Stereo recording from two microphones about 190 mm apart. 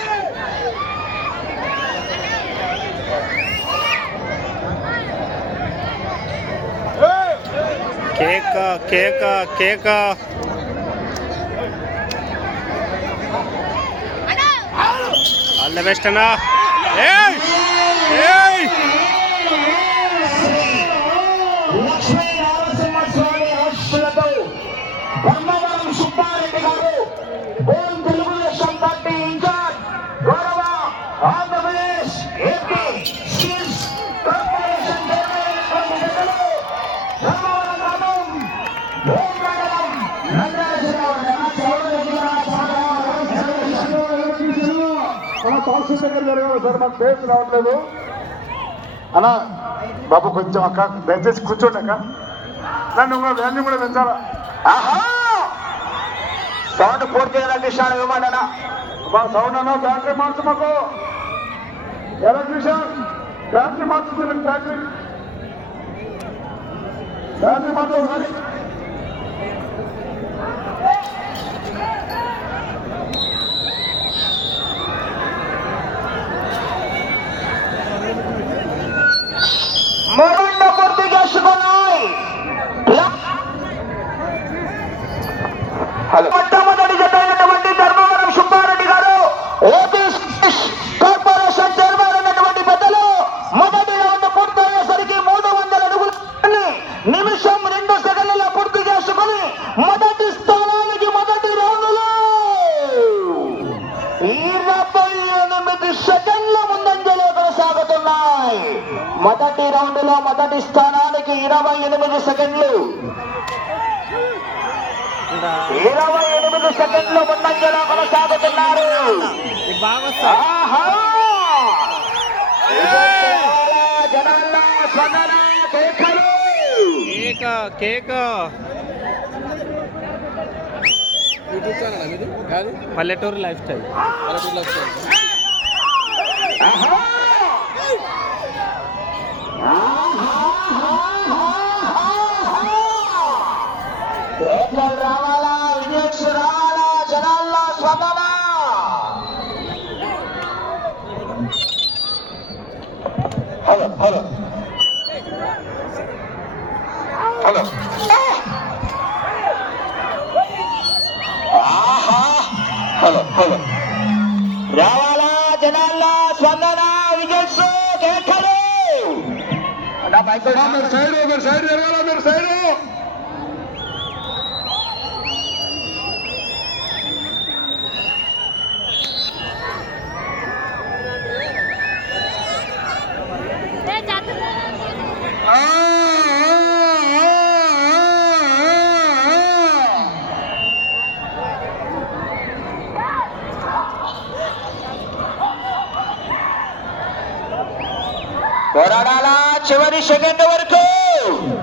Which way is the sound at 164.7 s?
40° left (ahead or behind).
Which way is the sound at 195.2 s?
30° left (ahead or behind).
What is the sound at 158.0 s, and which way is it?
Speech, 65° left (ahead or behind).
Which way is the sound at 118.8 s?
20° right (ahead or behind).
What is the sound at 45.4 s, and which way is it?
A man's voice, 30° right (ahead or behind).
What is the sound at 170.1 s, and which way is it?
A man's voice, 55° left (ahead or behind).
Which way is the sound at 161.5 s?
30° left (ahead or behind).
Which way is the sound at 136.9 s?
55° left (ahead or behind).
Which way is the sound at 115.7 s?
15° right (ahead or behind).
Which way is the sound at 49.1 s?
25° right (ahead or behind).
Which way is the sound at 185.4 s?
65° right (ahead or behind).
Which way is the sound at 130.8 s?
25° left (ahead or behind).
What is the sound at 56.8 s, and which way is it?
A man's voice, centre (ahead or behind).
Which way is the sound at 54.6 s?
5° left (ahead or behind).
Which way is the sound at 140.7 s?
25° left (ahead or behind).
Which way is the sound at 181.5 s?
55° right (ahead or behind).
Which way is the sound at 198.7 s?
30° left (ahead or behind).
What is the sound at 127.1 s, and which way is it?
Speech, 5° left (ahead or behind).